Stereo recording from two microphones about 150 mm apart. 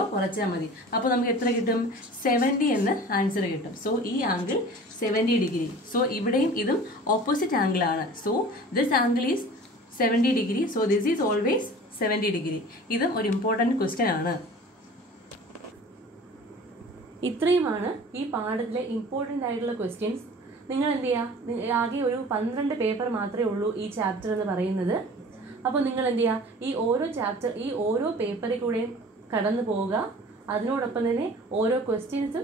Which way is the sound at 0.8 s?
75° left (ahead or behind).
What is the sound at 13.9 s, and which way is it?
Speech, 85° left.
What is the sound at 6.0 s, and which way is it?
A woman's voice, 75° left (ahead or behind).